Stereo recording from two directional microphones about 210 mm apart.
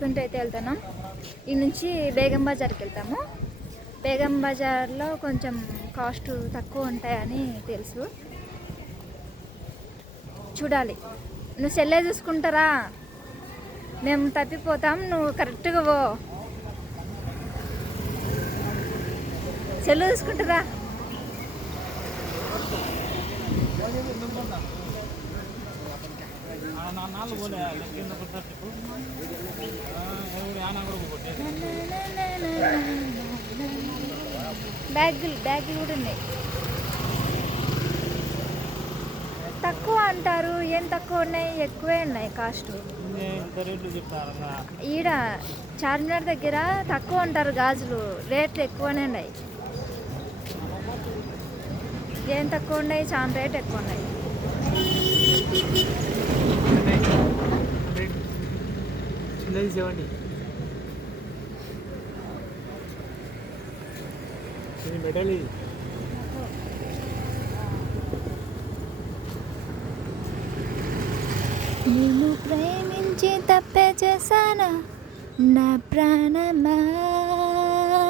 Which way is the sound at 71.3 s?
40° right (ahead or behind).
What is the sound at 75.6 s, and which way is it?
Music, 35° right (ahead or behind).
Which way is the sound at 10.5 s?
5° right (ahead or behind).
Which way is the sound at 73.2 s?
40° right (ahead or behind).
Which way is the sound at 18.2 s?
45° left (ahead or behind).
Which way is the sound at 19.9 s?
5° right (ahead or behind).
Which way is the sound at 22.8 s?
35° left (ahead or behind).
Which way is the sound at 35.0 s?
5° right (ahead or behind).